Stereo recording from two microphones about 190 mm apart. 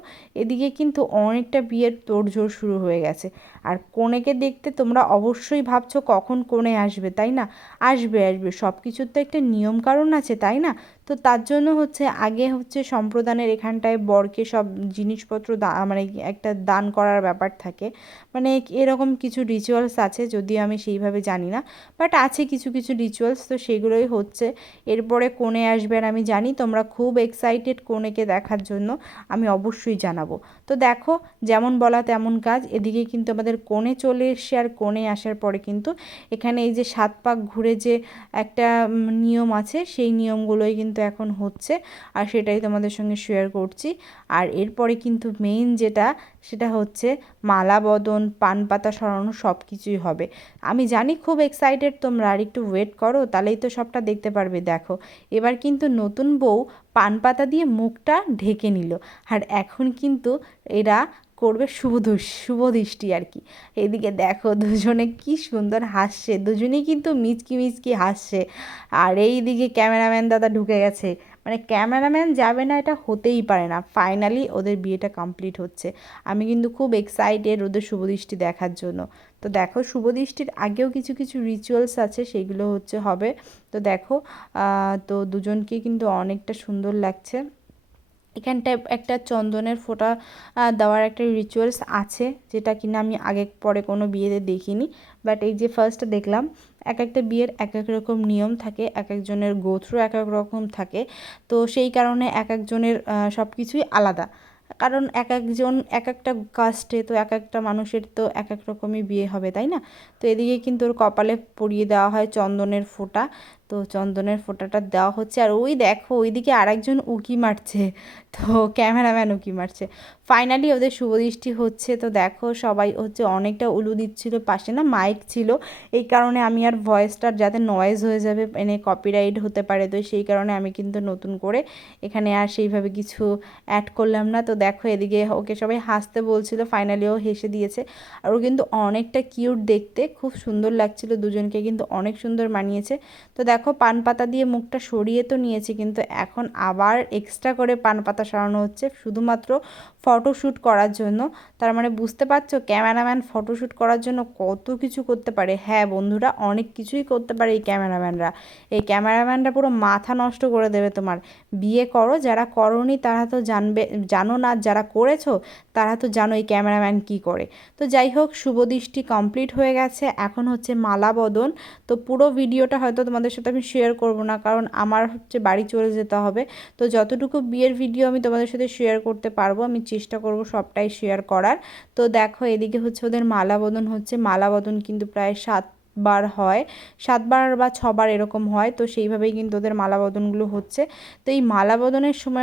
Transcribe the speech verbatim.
এদিকে কিন্তু অনেকটা বিয়ের তোড়জোড় শুরু হয়ে গেছে। আর কনেকে দেখতে তোমরা অবশ্যই ভাবছো কখন কনে আসবে, তাই না? আসবে আসবে, সব কিছুর তো একটা নিয়ম কারণ আছে, তাই না? তো তার জন্য হচ্ছে আগে হচ্ছে সম্প্রদানের এখানটায় বরকে সব জিনিসপত্র মানে একটা দান করার ব্যাপার থাকে, মানে এরকম কিছু রিচুয়ালস আছে, যদিও আমি সেইভাবে জানি না, বাট আছে কিছু কিছু রিচুয়ালস, তো সেগুলোই হচ্ছে। এরপরে কনে আসবে, আর আমি জানি তোমরা খুব এক্সাইটেড কনেকে দেখার জন্য, আমি অবশ্যই জানাবো। তো দেখো যেমন বলা তেমন কাজ, এদিকে কিন্তু আমাদের কনে চলে এসছে, আর কনে আসার পরে কিন্তু এখানে এই যে সাত পাক ঘুরে যে একটা নিয়ম আছে, সেই নিয়মগুলোই কিন্তু এখন হচ্ছে, আর সেটাই তোমাদের সঙ্গে শেয়ার করছি। আর এরপরে কিন্তু মেইন যেটা, সেটা হচ্ছে মালা বদন, পান পাতা সরানো, সব কিছুই হবে। আমি জানি খুব এক্সাইটেড তোমরা, আর একটু ওয়েট করো, তাহলেই তো সবটা দেখতে পারবে। দেখো এবার কিন্তু নতুন বউ পান পাতা দিয়ে মুখটা ঢেকে নিল, আর এখন কিন্তু এরা করবে শুভ শুভ দৃষ্টি আর কি। এদিকে দেখো দুজনে কি সুন্দর হাসছে, দুজনেই কিন্তু মিচকি মিচকি হাসছে। আর এই দিকে ক্যামেরাম্যান দাদা ঢুকে গেছে, মানে ক্যামেরাম্যান যাবে না এটা হতেই পারে না। ফাইনালি ওদের বিয়েটা কমপ্লিট হচ্ছে, আমি কিন্তু খুব এক্সাইটেড ওদের শুভদৃষ্টি দেখার জন্য। তো দেখো শুভদৃষ্টির আগেও কিছু কিছু রিচুয়ালস আছে, সেগুলো হচ্ছে হবে। তো দেখো তো দুজনকে কিন্তু অনেকটা সুন্দর লাগছে। এখানটায় একটা চন্দনের ফোঁটা দেওয়ার একটা রিচুয়ালস আছে, যেটা কিনা আমি আগে পরে কোনো বিয়েতে দেখিনি, বাট এই যে ফার্স্ট দেখলাম। এক একটা বিয়ের এক এক রকম নিয়ম থাকে, এক একজনের গোত্র এক এক রকম থাকে, তো সেই কারণে এক একজনের সব কিছুই আলাদা, কারণ এক একজন এক একটা কাস্টে, তো এক একটা মানুষের তো এক এক রকমই বিয়ে হবে, তাই না? তো এদিকে কিন্তু ওর কপালে পরিয়ে দেওয়া হয় চন্দনের ফোঁটা, তো চন্দনের ফোঁটাটা দেওয়া হচ্ছে। আর ওই দেখো ওইদিকে আরেকজন উকি মারছে, তো ক্যামেরাম্যান উকি মারছে। ফাইনালি ওদের শুভদৃষ্টি হচ্ছে। তো দেখো সবাই হচ্ছে অনেকটা উলু দিচ্ছিল, পাশে না মাইক ছিল, এই কারণে আমি আর ভয়েসটার যাতে নয়েজ হয়ে যাবে, মানে কপিরাইট হতে পারে, তো সেই কারণে আমি কিন্তু নতুন করে এখানে আর সেইভাবে কিছু অ্যাড করলাম না। তো দেখো এদিকে ওকে সবাই হাসতে বলছিল, ফাইনালি ও হেসে দিয়েছে। আর ও কিন্তু অনেকটা কিউট দেখতে, খুব সুন্দর লাগছিল, দুজনকে কিন্তু অনেক সুন্দর মানিয়েছে। তো দেখো পান পাতা দিয়ে মুখটা সরিয়ে তো নিয়েছি, কিন্তু এখন আবার এক্সট্রা করে পান পাতা সরানো হচ্ছে, শুধুমাত্র ফটোশ্যুট করার জন্য। তার মানে বুঝতে পারছো ক্যামেরাম্যান ফটোশ্যুট করার জন্য কত কিছু করতে পারে। হ্যাঁ বন্ধুরা, অনেক কিছুই করতে পারে এই ক্যামেরাম্যানরা। এই ক্যামেরাম্যানরা পুরো মাথা নষ্ট করে দেবে তোমার। বিয়ে করো, যারা করোনি তারা তো জানবে, জানো না, যারা করেছো তারা তো জানো এই ক্যামেরাম্যান কি করে। তো যাই হোক, শুভদৃষ্টি কমপ্লিট হয়ে গেছে, এখন হচ্ছে মালা বদন। তো পুরো ভিডিওটা হয়তো তোমাদের সাথে আমি শেয়ার করব না, কারণ আমার হচ্ছে বাড়ি চলে যেতে হবে। তো যতটুকু বিয়ের ভিডিও আমি তোমাদের সাথে শেয়ার করতে পারবো, আমি চেষ্টা করব সবটাই শেয়ার করার। তো দেখো এদিকে হচ্ছে ওদের মালা বদন হচ্ছে। মালা বদন কিন্তু প্রায় সাত বার হয়, সাতবার বা ছবার এরকম হয়, তো সেইভাবেই কিন্তু ওদের মালা বদনগুলো হচ্ছে। তো এই মালা বদনের সময়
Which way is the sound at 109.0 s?
5° left (ahead or behind).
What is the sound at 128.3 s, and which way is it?
Speech, centre (ahead or behind).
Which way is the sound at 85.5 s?
Centre (ahead or behind).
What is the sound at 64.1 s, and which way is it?
A woman's voice, centre (ahead or behind).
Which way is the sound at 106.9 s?
5° left (ahead or behind).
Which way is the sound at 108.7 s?
15° left (ahead or behind).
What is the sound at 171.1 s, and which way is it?
Speech, 5° left (ahead or behind).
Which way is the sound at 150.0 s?
5° left (ahead or behind).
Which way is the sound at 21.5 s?
5° right (ahead or behind).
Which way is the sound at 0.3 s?
5° right (ahead or behind).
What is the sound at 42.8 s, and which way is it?
A woman's voice, centre (ahead or behind).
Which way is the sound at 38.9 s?
5° left (ahead or behind).